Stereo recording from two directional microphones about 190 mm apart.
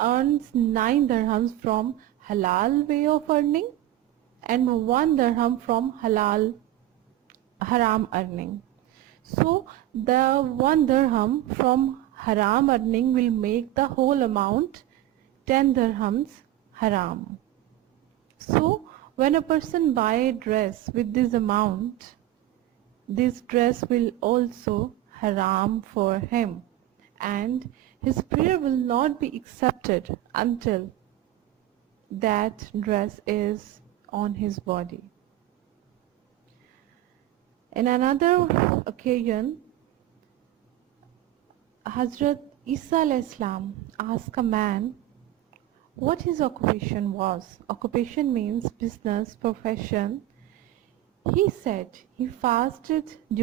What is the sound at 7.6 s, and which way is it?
A woman's voice, 50° right (ahead or behind).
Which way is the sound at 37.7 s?
45° right (ahead or behind).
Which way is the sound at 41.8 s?
45° right (ahead or behind).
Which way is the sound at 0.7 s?
45° right (ahead or behind).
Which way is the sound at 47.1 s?
30° right (ahead or behind).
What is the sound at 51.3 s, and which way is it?
A woman's voice, 45° right (ahead or behind).